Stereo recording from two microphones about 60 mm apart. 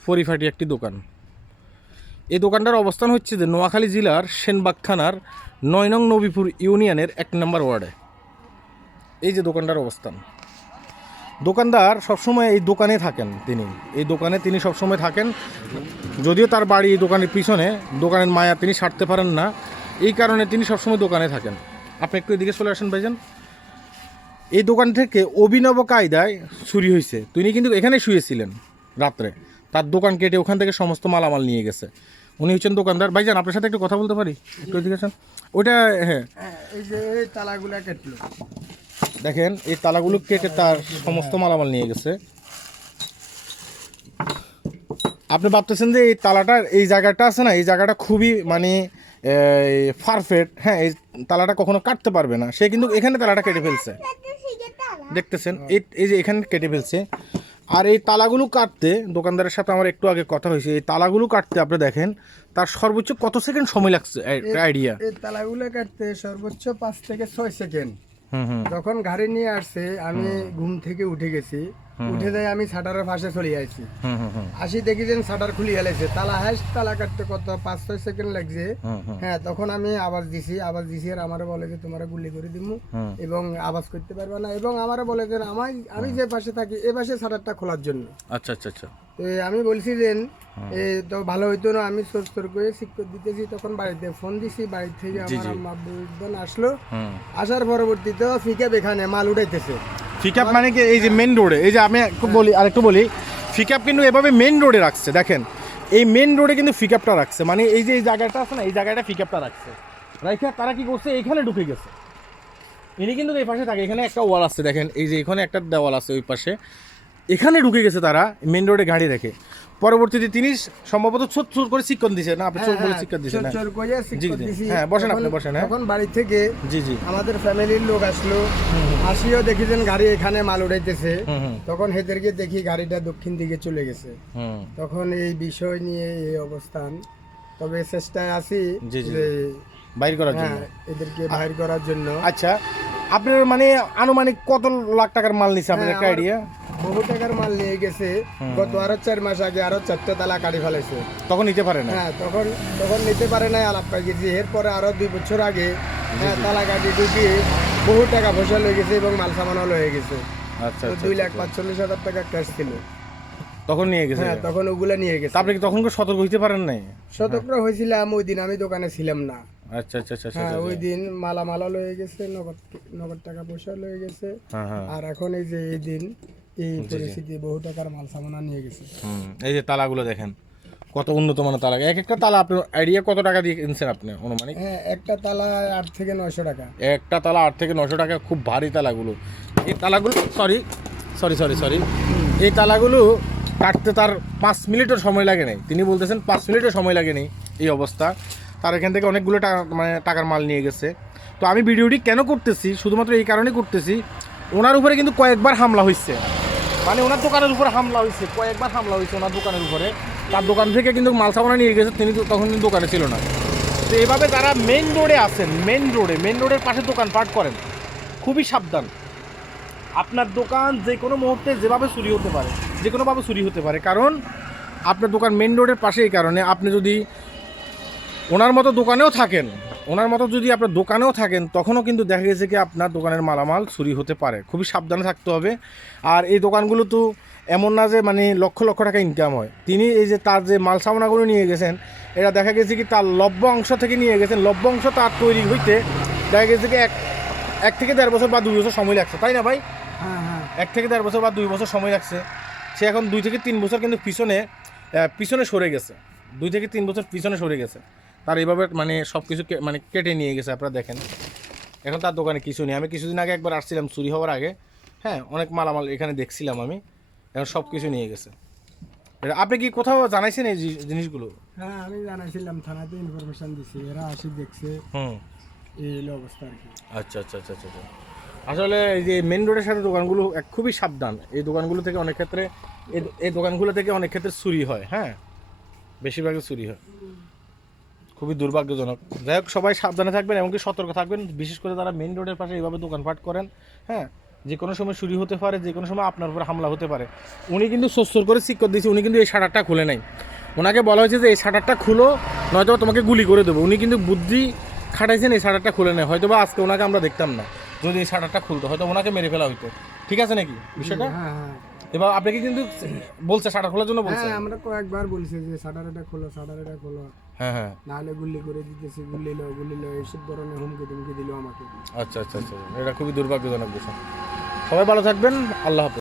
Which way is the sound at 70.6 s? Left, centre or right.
Left.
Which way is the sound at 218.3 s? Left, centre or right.
Centre.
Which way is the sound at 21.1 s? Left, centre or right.
Centre.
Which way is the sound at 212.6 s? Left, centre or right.
Centre.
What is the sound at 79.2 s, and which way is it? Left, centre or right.
Speech, left.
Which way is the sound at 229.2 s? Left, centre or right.
Centre.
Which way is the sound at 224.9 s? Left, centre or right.
Left.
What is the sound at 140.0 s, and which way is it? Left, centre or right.
A man's voice, left.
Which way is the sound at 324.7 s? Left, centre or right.
Left.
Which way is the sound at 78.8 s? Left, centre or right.
Left.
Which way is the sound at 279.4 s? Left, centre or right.
Left.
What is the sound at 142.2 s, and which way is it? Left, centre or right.
A man's voice, left.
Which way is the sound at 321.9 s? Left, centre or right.
Left.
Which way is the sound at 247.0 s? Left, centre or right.
Right.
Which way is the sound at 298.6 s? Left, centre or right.
Left.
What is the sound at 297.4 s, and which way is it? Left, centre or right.
Speech, left.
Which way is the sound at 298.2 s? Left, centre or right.
Left.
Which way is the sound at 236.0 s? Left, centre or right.
Left.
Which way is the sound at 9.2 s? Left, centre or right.
Left.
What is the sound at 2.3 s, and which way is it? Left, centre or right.
Speech, left.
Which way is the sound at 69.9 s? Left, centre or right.
Left.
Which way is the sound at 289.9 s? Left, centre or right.
Left.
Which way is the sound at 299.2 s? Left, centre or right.
Left.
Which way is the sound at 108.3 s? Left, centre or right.
Left.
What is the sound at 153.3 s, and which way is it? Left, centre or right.
Speech, left.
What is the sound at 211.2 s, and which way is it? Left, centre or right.
Speech, left.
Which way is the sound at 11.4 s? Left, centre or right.
Left.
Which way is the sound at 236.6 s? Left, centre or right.
Left.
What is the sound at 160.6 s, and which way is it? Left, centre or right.
A man's voice, left.